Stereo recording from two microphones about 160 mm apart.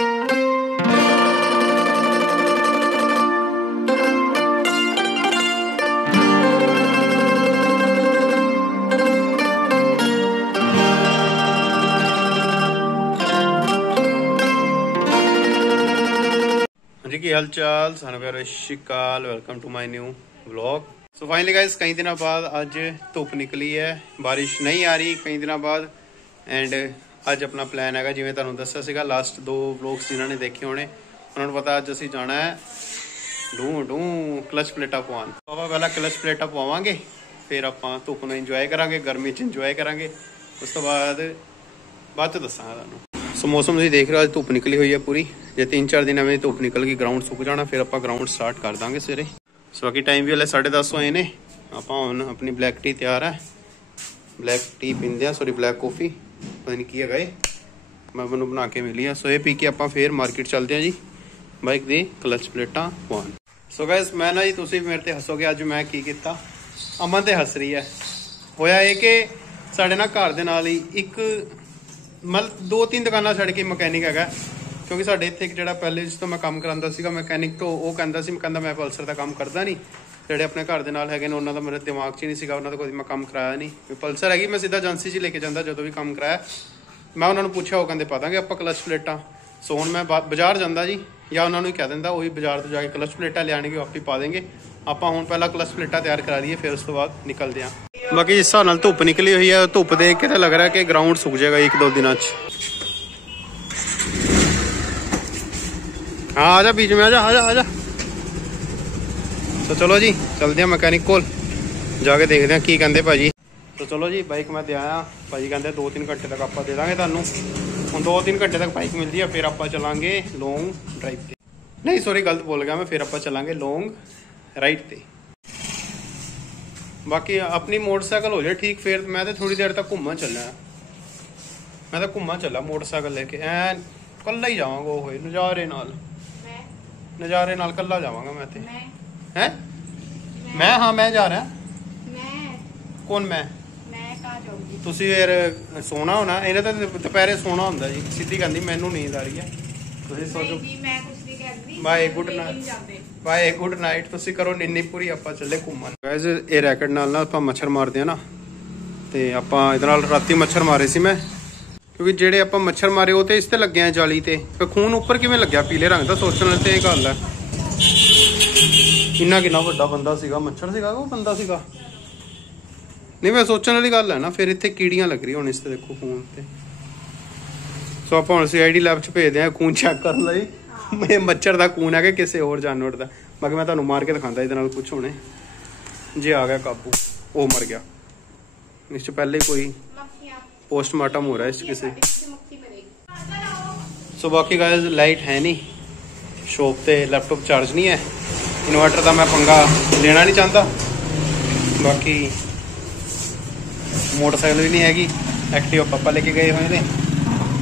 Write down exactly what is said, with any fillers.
जी की हाल चाल सानू प्यारे शिकाल welcome to my new vlog. So finally guys कई दिनों बाद अज धुप निकली है, बारिश नहीं आ रही कई दिनों बाद। एंड अज अपना प्लान है जिवें तुहानू दस्सिया सीगा लास्ट दो व्लॉग्स जिन्होंने देखे होने उन्होंने पता अज असीं जाना है ढूं ढूं क्लच प्लेटा पवान। पापा पहला क्लच प्लेटा पवावांगे फिर आपां धुप नूं इंजॉय करांगे, गर्मी च इंजॉय करांगे, उस तो बाद बाद च दस्सांगा तुहानू। सो मौसम तुसीं देख रहे हो अज धुप निकली हुई है पूरी, जे तीन चार दिन में धुप निकल गई ग्राउंड सुक जाना फिर आप ग्राउंड स्टार्ट कर देंगे सवेरे। सो बाकी टाइम भी हले साढ़े दस होए ने, आप हुण अपनी ब्लैक टी तैयार है, ब्लैक टी पींदे हैं, सॉरी ब्लैक कॉफी पता नहीं की है गए मैं मैनू बना के मिली है। सो ये पी के आप फिर मार्केट चलते हैं जी बाइक दी क्लच प्लेटा पवान। सो गाइस मैं ना जी तुसीं मेरे ते हसोगे अज मैं की कीता, अमन ते हस रही है। होया ये कि साडे ना घर दे नाल ही एक मतलब दो तीन दुकाना छड़ के मकैनिक है, क्योंकि साढ़े इत्थे एक जिहड़ा पहले जिस तो मैं काम करांदा सीगा मैकेनिक तो वो कहंदा सी कहंदा मैं पल्सर का काम करदा नहीं, जिहड़े अपने घर दे नाल हैगे ने उन्हां दा मेरे दिमाग च नहीं सीगा, उन्हां दा कोई मैं काम कराया नहीं। पल्सर हैगी मैं सीधा एजेंसी च लेके जांदा जदों भी काम कराया, मैं उन्हां नूं पुछया वो कहंदे पा दांगे आपां क्लच प्लेटां। सो हुण मैं बाजार जांदा जी या उन्हां नूं कह दिंदा वही बाजार तो जाके क्लच प्लेटां लियाणगे आपी पा देंगे। आपां हुण पहला क्लच प्लेटां तैयार करा लईए फिर उस तो बाद निकलदे आं। बाकी जिस हिसाब नाल धुप निकली हुई है धुप देख के लग रहा है कि ग्राउंड सुक जाएगा एक दो दिनों च। हाँ आजा बीच में आजा आजा आजा। तो चलो जी चलते हैं मैकेनिक कोल जाके देखते हैं की कहते भाजी। तो चलो जी बाइक मैं दे आया, भाजी कहते दो तीन घंटे तक आप दे देंगे तुहानू, हम दो तीन घंटे तक बाइक मिलती है फिर आप चलांगे लॉन्ग ड्राइव पे, नहीं सॉरी गलत बोल गया मैं, फिर आप चलांगे लॉन्ग राइड पे। बाकी अपनी मोटरसाइकिल हो जाए ठीक फिर मैं तो थोड़ी देर तक घूमन चलना, मैं तो घूमन चला मोटरसाइकिल लेके एन कल्ला ही जावांगा वो नज़ारे नाल नज़ारे नाल कल्ला जावांगा मैं ते हैं मैं, मैं हाँ मैं जा रहा मैं कौन मैं मैं कहाँ जाऊंगी तुसी फिर सोना होना इन्हें तो दोपहरे सोना होंदा जी। सीधी कहंदी मैनू नींद आ रही है तुसी सोचो मैं कुछ नहीं कहंदी bye good night bye good night तुसी करो नींद पूरी आपां चले घूमन। गाइस ये रैकेट नाल ना आपां मच्छर मारदे आ ना ते आपां इहदे नाल राती मच्छर मारे सी मैं, क्योंकि जेडे आप मच्छर मारे वो तो इस ते लगे हैं जाली ते, खून उपर किवें लग्या पीले रंग का सोचने वाली तो गल है। इन्ना किन्ना वड्डा बंदा सीगा मच्छर सीगा वो बंदा सीगा नहीं, मैं सोचने वाली गल है ना। फिर इत्थे कीड़ियां लग रही हुण इस ते देखो खून ते। सो आप हुण सी आई डी लैब च भेजदे हैं खून चैक करन लई मैं मच्छर का खून है कि किसी होर जानवर का। बाकी मैं तुहानू मार के दिखांदा इहदे नाल कुछ होने जे आ गया काबू वो मर गया, इस पहले ही कोई पोस्टमार्टम हो रहा है इस किसी। सो बाकी गाइस लाइट है नहीं शॉप पे, लैपटॉप चार्ज नहीं है, इन्वर्टर का मैं पंगा लेना नहीं चाहता। बाकी मोटरसाइकिल भी नहीं हैगी, एक्टिवा पापा लेके गए हुए ने,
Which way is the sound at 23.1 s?
5° right (ahead or behind).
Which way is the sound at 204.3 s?
5° right (ahead or behind).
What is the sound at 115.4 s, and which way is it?
A man's voice, centre (ahead or behind).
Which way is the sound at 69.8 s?
10° right (ahead or behind).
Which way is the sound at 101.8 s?
20° right (ahead or behind).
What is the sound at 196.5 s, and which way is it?
A man's voice, 5° right (ahead or behind).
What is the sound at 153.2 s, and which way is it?
A man's voice, centre (ahead or behind).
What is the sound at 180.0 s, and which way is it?
Speech, 15° left (ahead or behind).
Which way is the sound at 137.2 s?
5° right (ahead or behind).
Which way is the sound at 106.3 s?
10° right (ahead or behind).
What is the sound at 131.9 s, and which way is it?
A man's voice, 10° right (ahead or behind).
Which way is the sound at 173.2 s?
5° right (ahead or behind).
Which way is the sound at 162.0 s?
10° right (ahead or behind).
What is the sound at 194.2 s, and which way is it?
A man's voice, 5° right (ahead or behind).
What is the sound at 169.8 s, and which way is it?
Speech, 20° left (ahead or behind).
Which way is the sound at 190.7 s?
5° right (ahead or behind).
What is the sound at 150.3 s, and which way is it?
A woman's voice, 20° right (ahead or behind).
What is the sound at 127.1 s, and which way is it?
A man's voice, 5° right (ahead or behind).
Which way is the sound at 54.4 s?
5° right (ahead or behind).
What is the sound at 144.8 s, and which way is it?
A man's voice, 15° right (ahead or behind).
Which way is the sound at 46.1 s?
10° right (ahead or behind).